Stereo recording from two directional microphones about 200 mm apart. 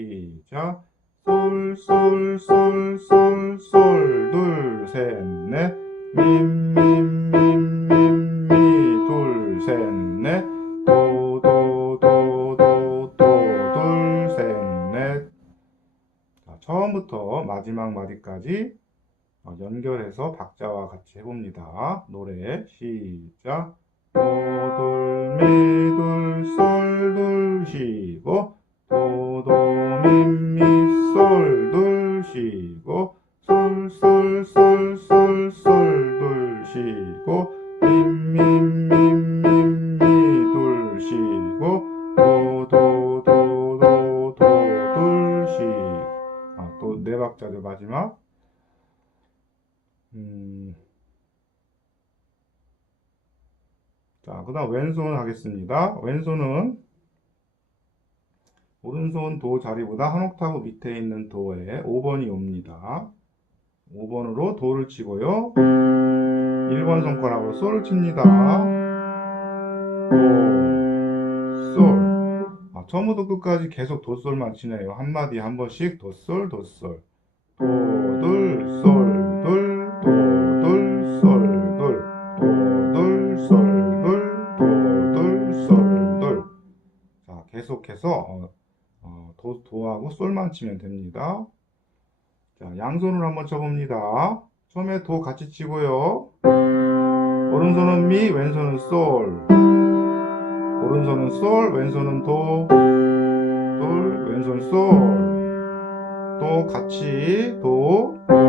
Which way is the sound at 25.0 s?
10° right (ahead or behind).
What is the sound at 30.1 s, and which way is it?
Music, 5° right (ahead or behind).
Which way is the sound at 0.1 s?
5° right (ahead or behind).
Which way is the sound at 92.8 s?
5° right (ahead or behind).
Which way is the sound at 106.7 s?
5° right (ahead or behind).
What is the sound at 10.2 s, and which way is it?
Music, 10° right (ahead or behind).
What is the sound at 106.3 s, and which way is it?
Speech, 5° right (ahead or behind).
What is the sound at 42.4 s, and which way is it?
Music, 5° right (ahead or behind).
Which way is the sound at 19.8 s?
10° right (ahead or behind).